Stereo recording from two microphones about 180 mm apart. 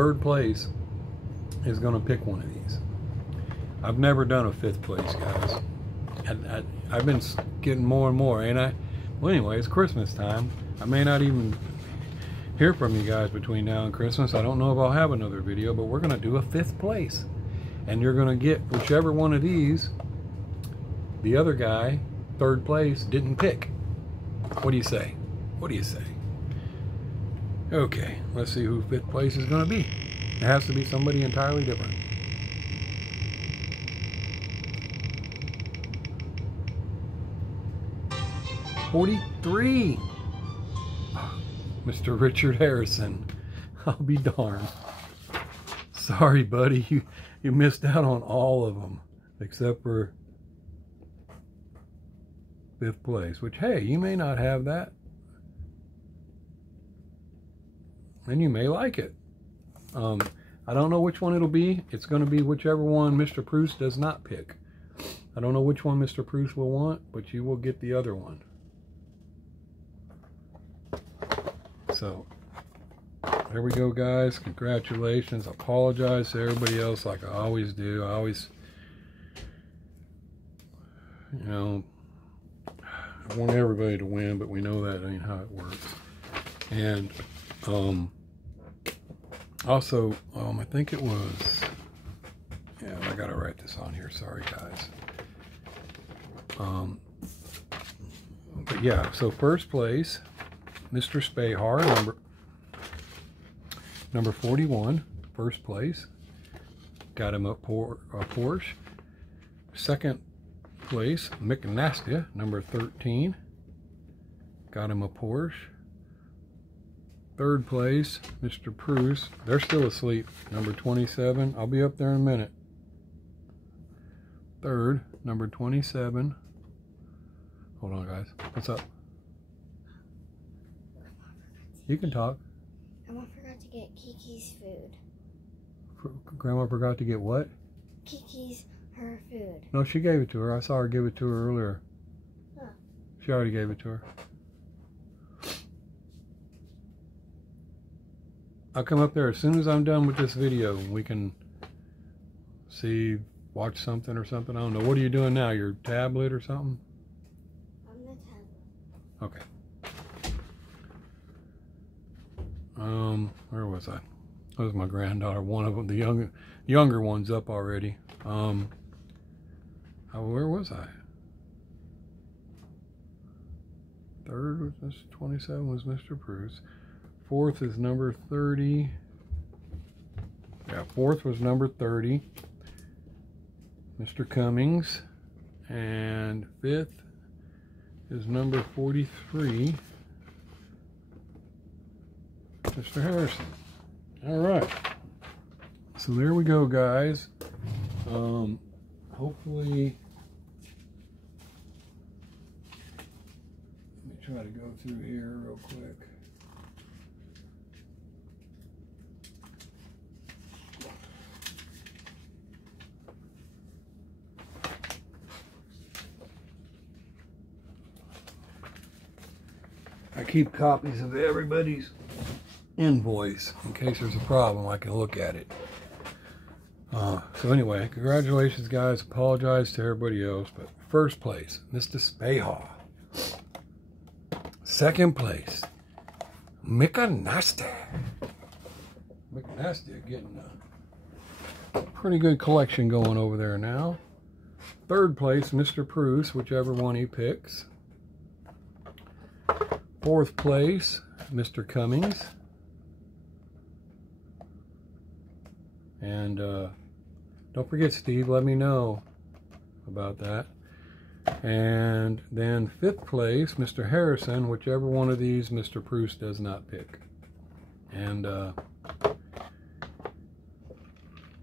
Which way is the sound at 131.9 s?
15° left (ahead or behind).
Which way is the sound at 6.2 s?
5° right (ahead or behind).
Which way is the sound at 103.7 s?
10° right (ahead or behind).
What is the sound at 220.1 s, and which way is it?
Speech, 5° right (ahead or behind).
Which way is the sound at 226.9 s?
15° right (ahead or behind).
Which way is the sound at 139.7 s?
15° left (ahead or behind).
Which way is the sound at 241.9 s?
20° right (ahead or behind).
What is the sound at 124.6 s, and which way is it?
Speech, centre (ahead or behind).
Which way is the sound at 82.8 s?
5° right (ahead or behind).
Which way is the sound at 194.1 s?
5° right (ahead or behind).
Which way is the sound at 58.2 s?
10° right (ahead or behind).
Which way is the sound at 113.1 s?
10° right (ahead or behind).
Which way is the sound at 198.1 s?
35° right (ahead or behind).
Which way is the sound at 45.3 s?
10° left (ahead or behind).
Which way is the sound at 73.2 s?
25° right (ahead or behind).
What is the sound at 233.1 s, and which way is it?
Gasp, 20° right (ahead or behind).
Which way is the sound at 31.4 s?
10° right (ahead or behind).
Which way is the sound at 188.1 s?
5° right (ahead or behind).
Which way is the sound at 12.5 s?
5° right (ahead or behind).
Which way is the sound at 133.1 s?
35° left (ahead or behind).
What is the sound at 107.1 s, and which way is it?
Speech, 5° right (ahead or behind).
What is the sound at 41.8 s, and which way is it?
Speech, 5° right (ahead or behind).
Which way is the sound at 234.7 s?
15° right (ahead or behind).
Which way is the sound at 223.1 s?
20° right (ahead or behind).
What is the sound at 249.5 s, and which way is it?
Speech, 20° right (ahead or behind).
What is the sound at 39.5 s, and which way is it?
Speech, 10° right (ahead or behind).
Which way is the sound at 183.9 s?
15° right (ahead or behind).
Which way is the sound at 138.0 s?
35° left (ahead or behind).